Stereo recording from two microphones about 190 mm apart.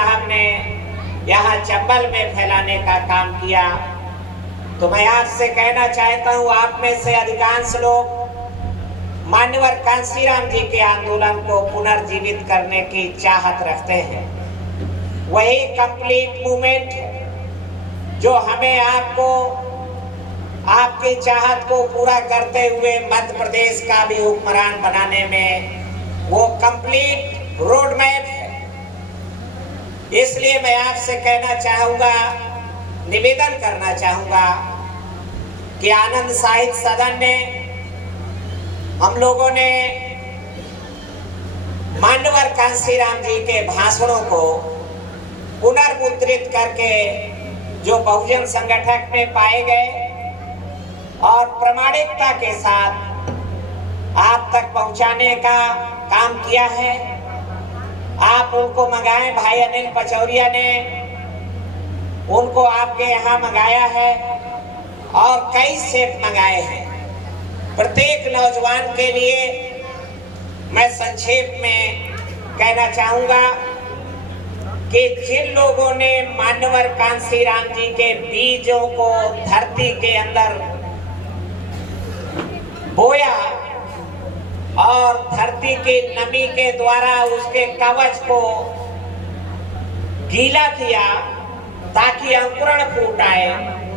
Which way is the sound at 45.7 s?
45° right (ahead or behind).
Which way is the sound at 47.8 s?
35° right (ahead or behind).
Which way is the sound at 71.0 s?
40° right (ahead or behind).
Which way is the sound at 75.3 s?
45° right (ahead or behind).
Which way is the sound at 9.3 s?
30° right (ahead or behind).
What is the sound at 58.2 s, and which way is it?
A man's voice, 35° right (ahead or behind).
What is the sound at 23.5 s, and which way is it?
A woman's voice, 45° right (ahead or behind).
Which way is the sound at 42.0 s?
45° right (ahead or behind).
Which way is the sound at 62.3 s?
35° right (ahead or behind).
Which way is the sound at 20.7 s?
35° right (ahead or behind).